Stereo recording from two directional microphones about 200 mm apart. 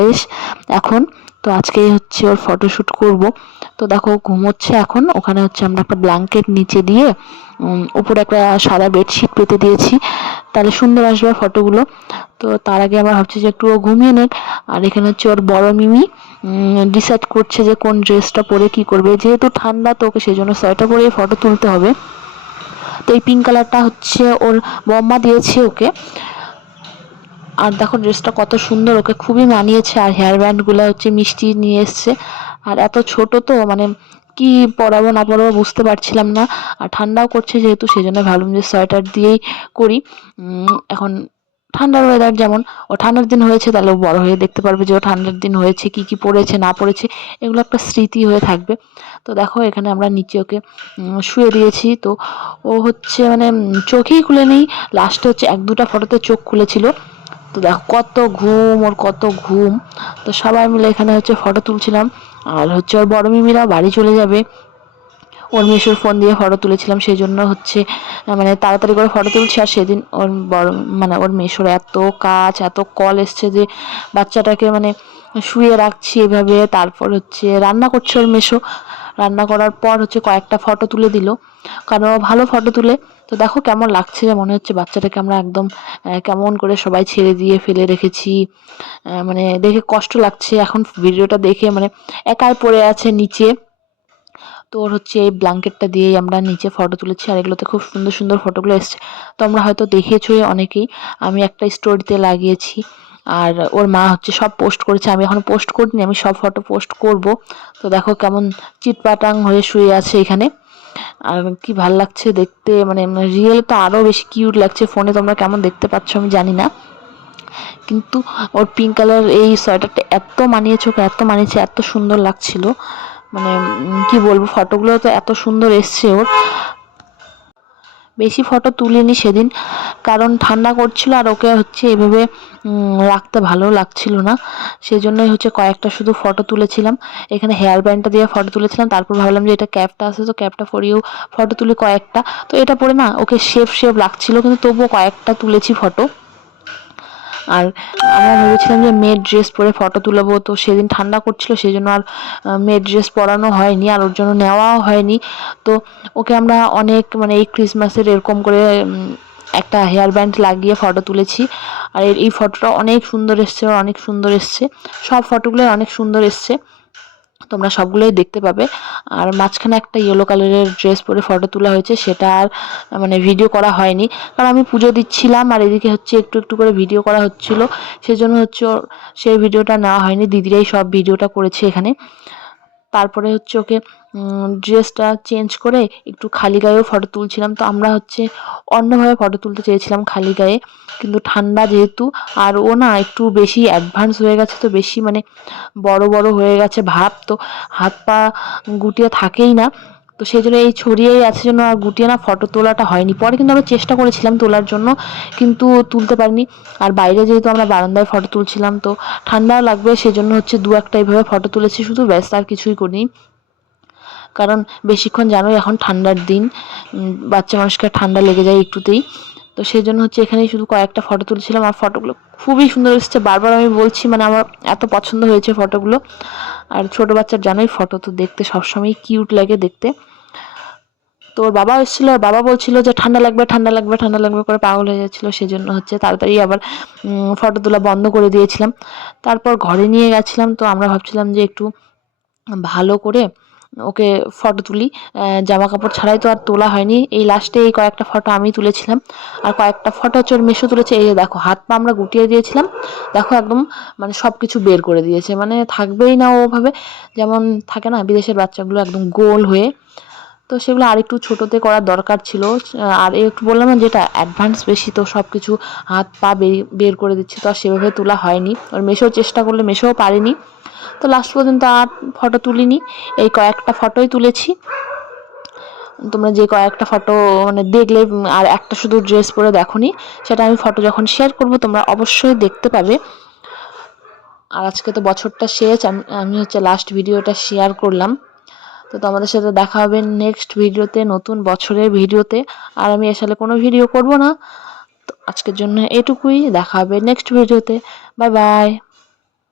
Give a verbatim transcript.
বয়স এখন। তো আজকে হচ্ছে ওর ফটোশ্যুট করব। তো দেখো ঘুমোচ্ছে এখন। ওখানে হচ্ছে আমরা একটা ব্ল্যাঙ্কেট নিচে দিয়ে উপরে একটা সাদা বেডশিট পেতে দিয়েছি, তাহলে সুন্দর আসবে ফটোগুলো। তো তার আগে আমরা ভাবছি যে একটু ও ঘুমিয়ে নেক। আর এখানে হচ্ছে ওর বড় মিমি ডিসাইড করছে যে কোন ড্রেসটা পরে কি করবে, যেহেতু ঠান্ডা তো ওকে সেই জন্য সোয়েটার পরে ফটো তুলতে হবে। তো এই পিঙ্ক কালারটা হচ্ছে ওর বম্মা দিয়েছে ওকে। আর দেখো ড্রেসটা কত সুন্দর, ওকে খুবই মানিয়েছে। আর হেয়ার ব্যান্ডগুলো হচ্ছে মিষ্টি নিয়ে এসছে। আর এত ছোট তো মানে কি পরাবো না পরাবো বুঝতে পারছিলাম না। আর ঠান্ডাও করছে যেহেতু, সেই জন্য ভাবলাম যে সোয়েটার দিয়েই করি। এখন ঠান্ডার ওয়েদার, যেমন ও ঠান্ডার দিন হয়েছে তাহলে ও বড় হয়ে দেখতে পারবে যে ও ঠান্ডার দিন হয়েছে, কি কি পড়েছে না পড়েছে, এগুলো একটা স্মৃতি হয়ে থাকবে। তো দেখো এখানে আমরা নিচে ওকে শুয়ে দিয়েছি। তো ও হচ্ছে মানে চোখেই খুলে নেই, লাস্টে হচ্ছে এক দুটা ফটোতে চোখ খুলেছিল। তো দেখো কত ঘুম, ওর কত ঘুম। তো সবাই মিলে এখানে হচ্ছে ফটো তুলছিলাম। আর হচ্ছে ওর বড় মিমিরা বাড়ি চলে যাবে, ওর মেশোর ফোন দিয়ে ফটো তুলেছিলাম, সেই জন্য হচ্ছে মানে তাড়াতাড়ি করে ফটো তুলছি। আর সেদিন ওর বড় মানে ওর মেশোর এত কাজ এত কল এসছে যে বাচ্চাটাকে মানে শুয়ে রাখছি এভাবে। তারপর হচ্ছে রান্না করছে ওর মেশো, রান্না করার পর হচ্ছে কয়েকটা ফটো তুলে দিল, কারণ ও ভালো ফটো তুলে। তো দেখো কেমন লাগছে, যে মনে হচ্ছে বাচ্চাটাকে আমরা একদম কেমন করে সবাই ছেড়ে দিয়ে ফেলে রেখেছি, মানে দেখে কষ্ট লাগছে এখন ভিডিওটা দেখে। মানে একাই পড়ে আছে নিচে। তো ওর হচ্ছে এই ব্ল্যাঙ্কেটটা দিয়েই আমরা নিচে ফটো তুলেছি। আর এগুলোতে খুব সুন্দর সুন্দর ফটোগুলো এসছে। তো আমরা হয়তো দেখেছোই অনেকেই, আমি একটা স্টোরিতে লাগিয়েছি। আর ওর মা হচ্ছে সব পোস্ট করেছে, আমি এখন পোস্ট করিনি, আমি সব ফটো পোস্ট করব। তো দেখো কেমন চিটপাটাং হয়ে শুয়ে আছে এখানে। আর কি ভাল লাগছে দেখতে, মানে রিয়েল তো আরও বেশি কিউট লাগছে, ফোনে তোমরা কেমন দেখতে পাচ্ছ আমি জানি না। কিন্তু ওর পিঙ্ক কালার এই সোয়েটারটা এত মানিয়েছে, ওকে এত মানিয়েছে, এত সুন্দর লাগছিল, মানে কি বলবো, ফটোগুলো তো এত সুন্দর এসছে ওর। বেশি ফটো তুলিনি সেদিন, কারণ ঠান্ডা করছিল আর ওকে হচ্ছে এভাবে রাখতে ভালো লাগছিল না, সেই জন্যই হচ্ছে কয়েকটা শুধু ফটো তুলেছিলাম। এখানে হেয়ার ব্যান্ডটা দিয়ে ফটো তুলেছিলাম, তারপর ভাবলাম যে এটা ক্যাপটা আছে তো ক্যাপটা পরিয়েও ফটো তুলি কয়েকটা। তো এটা পরে না ওকে শেপ শেপ লাগছিল, কিন্তু তবুও কয়েকটা তুলেছি ফটো। আর আমরা ভেবেছিলাম যে মেয়ের ড্রেস পরে ফটো তুলবো, তো সেদিন ঠান্ডা করছিল সেই জন্য আর মেয়ের ড্রেস পরানো হয়নি, আর ওর জন্য নেওয়াও হয়নি। তো ওকে আমরা অনেক মানে এই ক্রিসমাসের এরকম করে একটা হেয়ার ব্যান্ড লাগিয়ে ফটো তুলেছি। আর এই ফটোটা অনেক সুন্দর এসছে, অনেক সুন্দর এসছে, সব ফটোগুলোই অনেক সুন্দর এসছে, তোমরা সবগুলোই দেখতে পাবে। আর মাঝখানে একটা ইয়েলো কালারের ড্রেস পরে ফটো তোলা হয়েছে, সেটা আর মানে ভিডিও করা হয়নি, কারণ আমি পুজো দিচ্ছিলাম আর এদিকে হচ্ছে একটু একটু করে ভিডিও করা হচ্ছিল, সেজন্য হচ্ছে সেই ভিডিওটা নেওয়া হয়নি, দিদিরাই সব ভিডিওটা করেছে এখানে। তারপরে হচ্ছে ওকে ড্রেসটা চেঞ্জ করে একটু খালি গায়েও ফটো তুলছিলাম। তো আমরা হচ্ছে অন্যভাবে ফটো তুলতে চেয়েছিলাম খালি গায়ে, কিন্তু ঠান্ডা যেহেতু, আর ও না একটু বেশি অ্যাডভান্স হয়ে গেছে, তো বেশি মানে বড় বড় হয়ে গেছে ভাব, তো হাত পা গুটিয়ে থাকেই না, তো সেই জন্য এই ছড়িয়েই আছে জন্য আর গুটিয়ে না ফটো তোলাটা হয়নি। পরে কিন্তু আমরা চেষ্টা করেছিলাম তোলার জন্য, কিন্তু তুলতে পারিনি। আর বাইরে যেহেতু আমরা বারান্দায় ফটো তুলছিলাম, তো ঠান্ডাও লাগবে, সেজন্য হচ্ছে দু একটা এইভাবে ফটো তুলেছি শুধু, ব্যাস আর কিছুই করিনি। কারণ বেশিক্ষণ জানোই এখন ঠান্ডার দিন, বাচ্চা মানুষকে ঠান্ডা লেগে যায় একটুতেই, তো সেই জন্য হচ্ছে এখানেই শুধু কয়েকটা ফটো তুলছিলাম। আর ফটোগুলো খুবই সুন্দর এসেছে, বারবার আমি বলছি, মানে আমার এত পছন্দ হয়েছে ফটোগুলো। আর ছোটো বাচ্চার জানোই ফটো তো দেখতে সবসময় কিউট লাগে দেখতে। তো ওর বাবা এসেছিল, ওর বাবা বলছিল যে ঠান্ডা লাগবে ঠান্ডা লাগবে ঠান্ডা লাগবে করে পাগল হয়ে যাচ্ছিলো, সেই জন্য হচ্ছে তাড়াতাড়ি আবার ফটো তোলা বন্ধ করে দিয়েছিলাম। তারপর ঘরে নিয়ে গেছিলাম, তো আমরা ভাবছিলাম যে একটু ভালো করে ওকে ফটো তুলি, জামা কাপড় ছাড়াই তো আর তোলা হয়নি। এই লাস্টে এই কয়েকটা ফটো আমি তুলেছিলাম, আর কয়েকটা ফটো হচ্ছে ওর মেশো তুলেছে। এই যে দেখো হাত পা আমরা গুটিয়ে দিয়েছিলাম, দেখো একদম মানে সব কিছু বের করে দিয়েছে, মানে থাকবেই না ওভাবে, যেমন থাকে না বিদেশের বাচ্চাগুলো একদম গোল হয়ে, তো সেগুলো আর একটু ছোটোতে করার দরকার ছিল। আর একটু বললাম না যেটা অ্যাডভান্স বেশি, তো সব কিছু হাত পা বের করে দিচ্ছে, তো আর সেভাবে তোলা হয়নি। ওর মেশোও চেষ্টা করলে মেশোও পারেনি, তো লাস্ট পর্যন্ত আর ফটো তুলিনি, এই কয়েকটা ফটোই তুলেছি। তোমরা যে কয়েকটা ফটো মানে দেখলে, আর একটা শুধু ড্রেস পরে দেখোনি, সেটা আমি ফটো যখন শেয়ার করব তোমরা অবশ্যই দেখতে পাবে। আর আজকে তো বছরটা শেষ, আমি আমি হচ্ছে লাস্ট ভিডিওটা শেয়ার করলাম। তো তোমাদের সাথে দেখা হবে নেক্সট ভিডিওতে, নতুন বছরের ভিডিওতে। আর আমি এ সালে কোনো ভিডিও করব না, তো আজকের জন্য এটুকুই, দেখা হবে নেক্সট ভিডিওতে। Bye bye.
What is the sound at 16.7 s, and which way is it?
Speech, 40° left (ahead or behind).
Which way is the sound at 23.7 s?
50° left (ahead or behind).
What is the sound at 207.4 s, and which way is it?
Speech, 30° left (ahead or behind).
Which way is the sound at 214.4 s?
30° left (ahead or behind).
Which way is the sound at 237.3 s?
25° left (ahead or behind).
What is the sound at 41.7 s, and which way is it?
Speech, 40° left (ahead or behind).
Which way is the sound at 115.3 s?
45° left (ahead or behind).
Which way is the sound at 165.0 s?
25° left (ahead or behind).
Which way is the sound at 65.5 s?
35° left (ahead or behind).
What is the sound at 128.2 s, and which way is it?
Speech, 40° left (ahead or behind).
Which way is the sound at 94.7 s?
30° left (ahead or behind).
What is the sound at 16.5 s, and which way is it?
Speech, 30° left (ahead or behind).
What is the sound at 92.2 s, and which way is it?
Speech, 35° left (ahead or behind).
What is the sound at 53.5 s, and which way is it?
Speech, 20° left (ahead or behind).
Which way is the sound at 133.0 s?
40° left (ahead or behind).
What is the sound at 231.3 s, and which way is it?
Speech, 30° left (ahead or behind).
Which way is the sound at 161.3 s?
35° left (ahead or behind).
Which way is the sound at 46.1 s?
35° left (ahead or behind).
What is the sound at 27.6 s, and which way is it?
Speech, 30° left (ahead or behind).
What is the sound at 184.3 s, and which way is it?
Speech, 25° left (ahead or behind).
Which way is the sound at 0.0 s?
50° left (ahead or behind).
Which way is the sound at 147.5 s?
35° left (ahead or behind).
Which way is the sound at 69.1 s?
35° left (ahead or behind).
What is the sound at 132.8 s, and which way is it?
Speech, 25° left (ahead or behind).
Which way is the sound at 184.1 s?
20° left (ahead or behind).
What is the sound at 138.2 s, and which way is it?
Speech, 35° left (ahead or behind).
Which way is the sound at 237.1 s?
15° left (ahead or behind).